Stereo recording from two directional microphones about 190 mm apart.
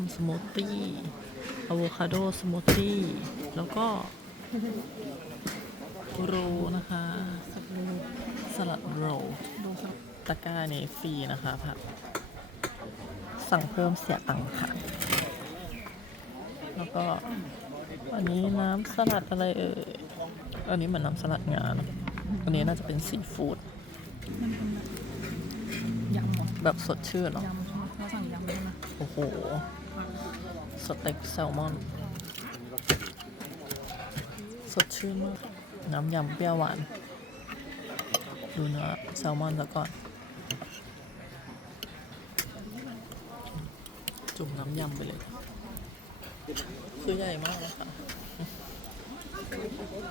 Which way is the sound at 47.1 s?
35° left (ahead or behind).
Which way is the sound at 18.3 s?
30° left (ahead or behind).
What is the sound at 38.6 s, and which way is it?
Speech, 30° left (ahead or behind).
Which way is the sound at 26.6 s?
25° left (ahead or behind).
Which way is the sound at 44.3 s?
30° left (ahead or behind).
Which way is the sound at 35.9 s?
35° left (ahead or behind).